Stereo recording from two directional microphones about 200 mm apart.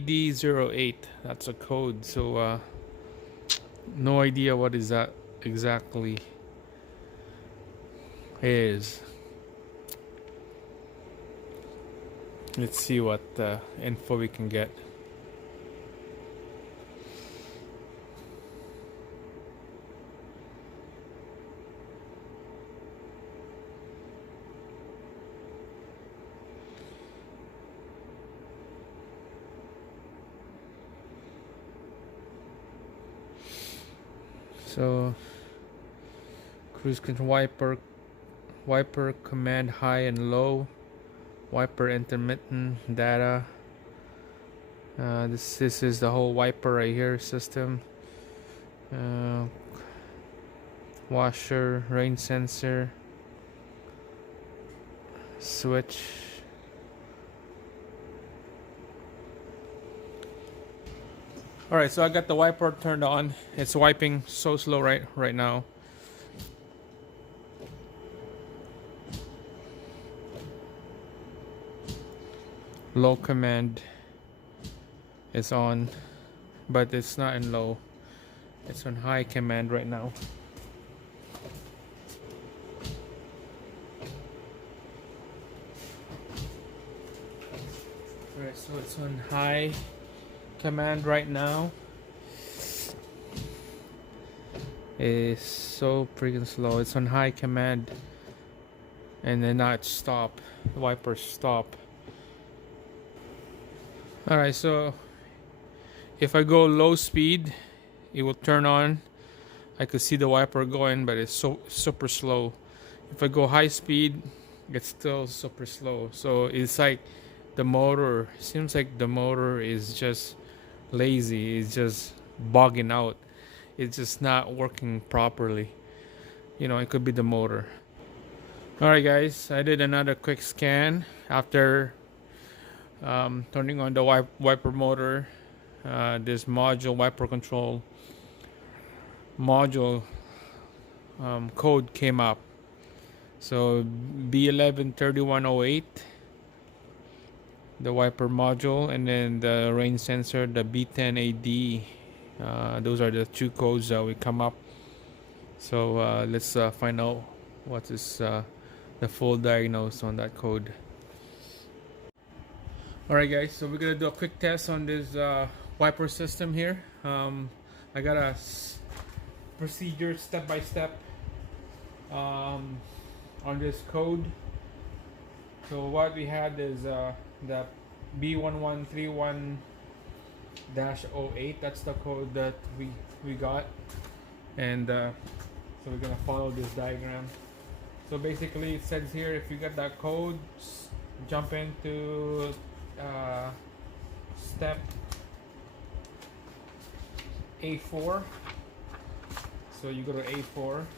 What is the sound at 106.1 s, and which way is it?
Speech, 55° left (ahead or behind).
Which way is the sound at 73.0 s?
50° left (ahead or behind).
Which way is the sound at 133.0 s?
55° left (ahead or behind).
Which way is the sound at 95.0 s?
60° left (ahead or behind).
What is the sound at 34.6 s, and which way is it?
Speech, 60° left (ahead or behind).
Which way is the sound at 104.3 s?
55° left (ahead or behind).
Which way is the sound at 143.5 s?
50° left (ahead or behind).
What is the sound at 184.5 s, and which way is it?
Speech, 60° right (ahead or behind).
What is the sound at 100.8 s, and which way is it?
A man's voice, 30° left (ahead or behind).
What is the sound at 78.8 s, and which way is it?
Speech, 60° left (ahead or behind).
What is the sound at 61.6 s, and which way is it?
Speech, 10° left (ahead or behind).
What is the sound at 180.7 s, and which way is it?
Speech, 40° right (ahead or behind).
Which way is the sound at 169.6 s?
45° right (ahead or behind).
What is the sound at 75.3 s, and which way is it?
Speech, 50° left (ahead or behind).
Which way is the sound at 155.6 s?
40° left (ahead or behind).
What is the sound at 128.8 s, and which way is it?
Speech, 50° left (ahead or behind).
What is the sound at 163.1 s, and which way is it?
Speech, 60° right (ahead or behind).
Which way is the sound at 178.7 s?
45° right (ahead or behind).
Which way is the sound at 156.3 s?
45° left (ahead or behind).